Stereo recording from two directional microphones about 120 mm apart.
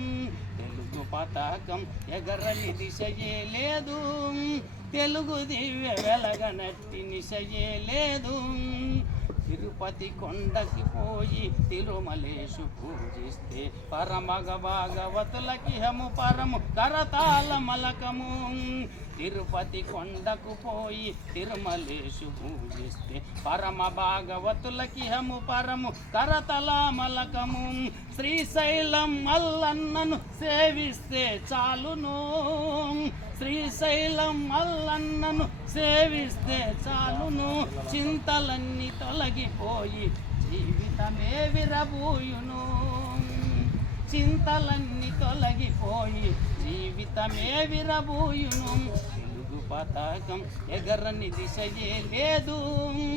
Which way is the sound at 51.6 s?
20° left (ahead or behind).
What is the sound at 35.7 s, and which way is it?
Speech, 15° left (ahead or behind).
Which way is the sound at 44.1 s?
15° left (ahead or behind).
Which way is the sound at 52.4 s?
20° left (ahead or behind).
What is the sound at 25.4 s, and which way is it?
Speech, 15° left (ahead or behind).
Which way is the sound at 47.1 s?
20° left (ahead or behind).